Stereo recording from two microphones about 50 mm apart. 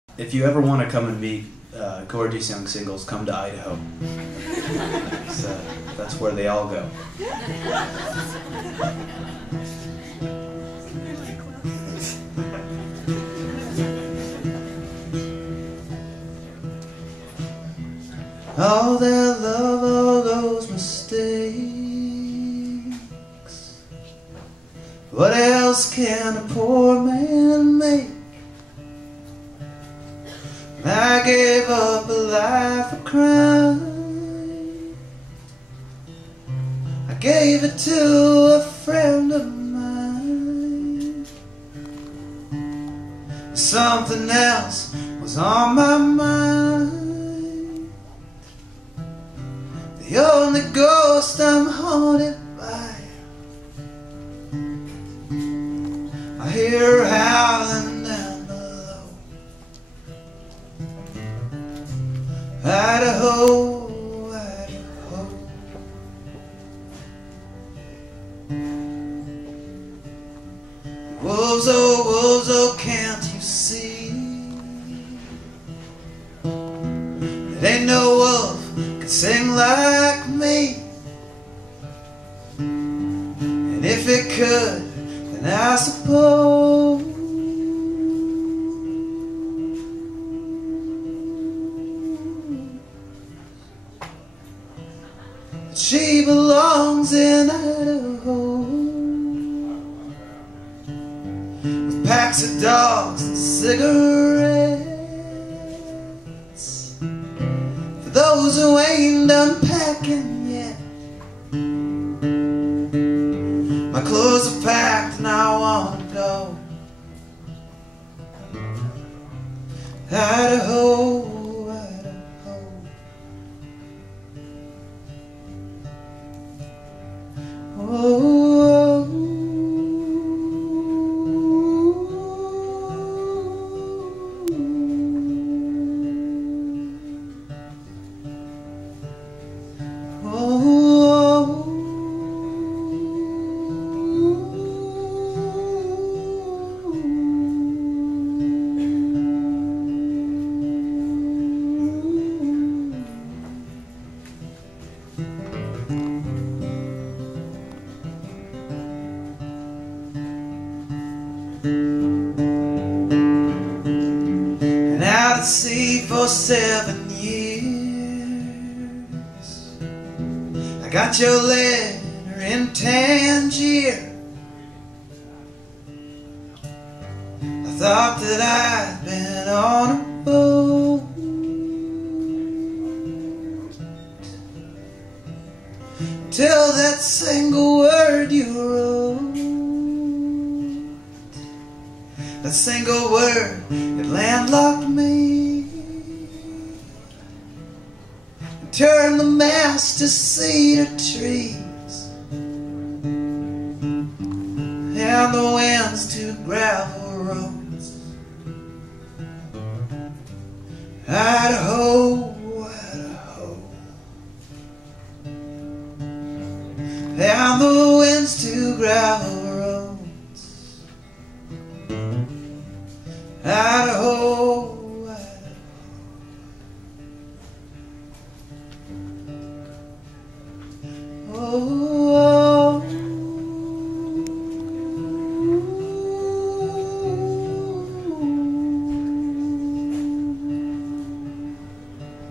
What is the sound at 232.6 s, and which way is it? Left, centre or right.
Music, centre.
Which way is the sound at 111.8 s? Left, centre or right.
Centre.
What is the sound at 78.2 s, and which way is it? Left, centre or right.
Music, centre.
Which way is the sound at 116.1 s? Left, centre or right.
Centre.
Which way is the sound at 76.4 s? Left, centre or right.
Centre.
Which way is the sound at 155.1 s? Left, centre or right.
Centre.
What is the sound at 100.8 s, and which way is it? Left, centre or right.
Music, centre.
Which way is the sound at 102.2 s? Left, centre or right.
Centre.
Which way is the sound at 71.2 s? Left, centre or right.
Centre.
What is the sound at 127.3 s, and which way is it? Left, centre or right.
Music, centre.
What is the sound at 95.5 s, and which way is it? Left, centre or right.
Music, centre.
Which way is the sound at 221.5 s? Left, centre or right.
Centre.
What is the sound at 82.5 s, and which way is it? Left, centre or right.
Music, centre.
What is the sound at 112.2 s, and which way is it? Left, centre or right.
Music, centre.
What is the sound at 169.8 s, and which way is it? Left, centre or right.
Music, centre.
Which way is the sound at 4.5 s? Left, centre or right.
Centre.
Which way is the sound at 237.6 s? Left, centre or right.
Centre.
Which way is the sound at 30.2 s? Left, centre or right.
Centre.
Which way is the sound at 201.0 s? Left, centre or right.
Centre.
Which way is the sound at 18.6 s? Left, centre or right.
Centre.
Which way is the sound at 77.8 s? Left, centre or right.
Centre.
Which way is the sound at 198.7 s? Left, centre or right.
Centre.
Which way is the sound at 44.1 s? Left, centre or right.
Centre.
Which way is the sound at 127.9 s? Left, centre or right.
Centre.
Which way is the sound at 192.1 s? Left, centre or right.
Centre.